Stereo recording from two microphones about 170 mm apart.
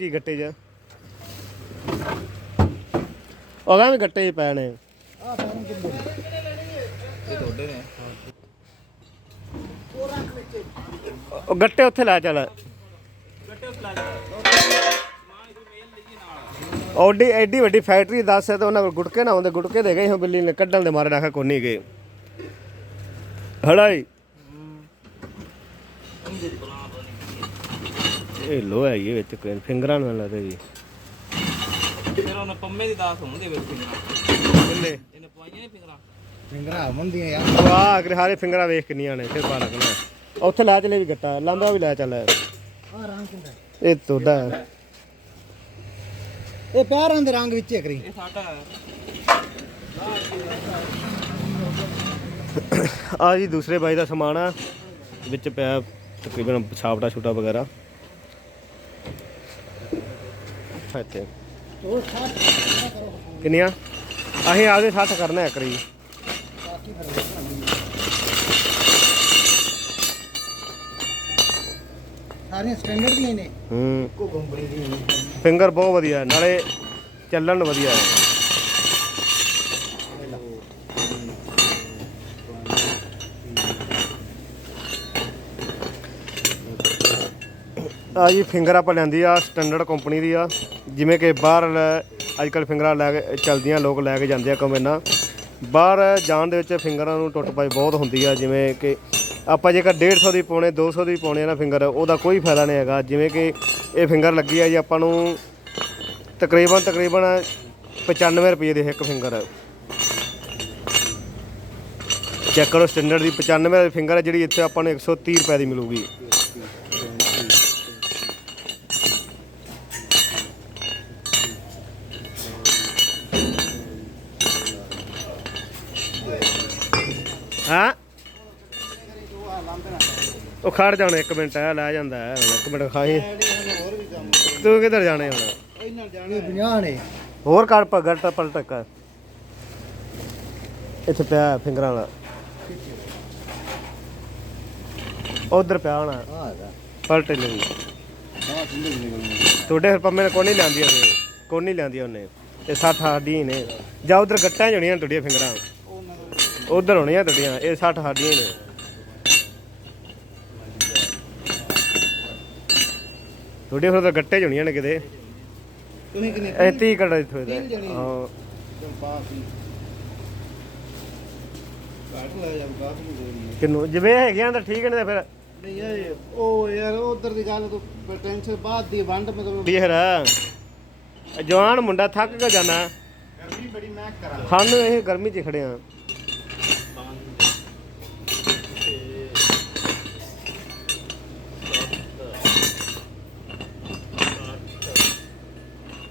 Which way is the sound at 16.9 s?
15° right (ahead or behind).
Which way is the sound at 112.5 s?
Centre (ahead or behind).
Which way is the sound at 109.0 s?
10° left (ahead or behind).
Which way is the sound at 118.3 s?
10° right (ahead or behind).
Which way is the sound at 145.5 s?
20° right (ahead or behind).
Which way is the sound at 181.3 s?
5° right (ahead or behind).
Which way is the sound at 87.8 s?
20° right (ahead or behind).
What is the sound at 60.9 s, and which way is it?
Speech, 10° left (ahead or behind).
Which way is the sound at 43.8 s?
25° right (ahead or behind).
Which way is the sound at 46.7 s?
40° right (ahead or behind).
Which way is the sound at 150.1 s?
10° left (ahead or behind).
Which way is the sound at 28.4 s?
10° right (ahead or behind).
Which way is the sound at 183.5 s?
45° right (ahead or behind).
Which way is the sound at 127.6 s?
Centre (ahead or behind).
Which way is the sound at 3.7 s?
30° right (ahead or behind).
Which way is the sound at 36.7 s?
65° right (ahead or behind).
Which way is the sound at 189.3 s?
20° right (ahead or behind).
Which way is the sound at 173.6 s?
10° right (ahead or behind).